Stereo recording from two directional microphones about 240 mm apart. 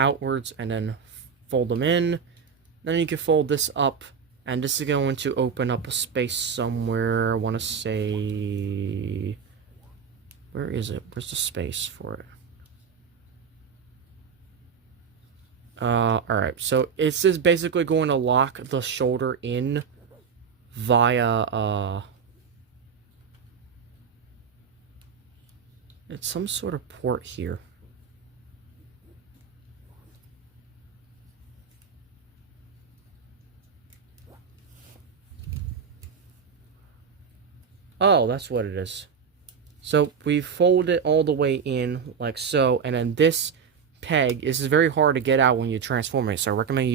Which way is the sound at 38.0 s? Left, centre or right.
Right.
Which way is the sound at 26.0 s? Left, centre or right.
Right.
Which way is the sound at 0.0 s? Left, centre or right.
Right.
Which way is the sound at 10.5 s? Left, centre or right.
Right.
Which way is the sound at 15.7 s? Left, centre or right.
Right.